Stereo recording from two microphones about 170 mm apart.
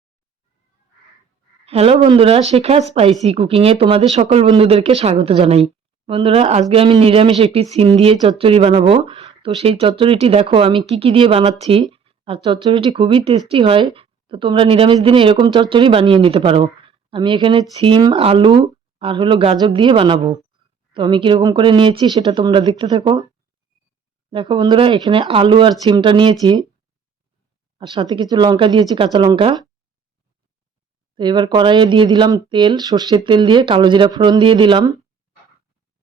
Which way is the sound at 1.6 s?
35° right (ahead or behind).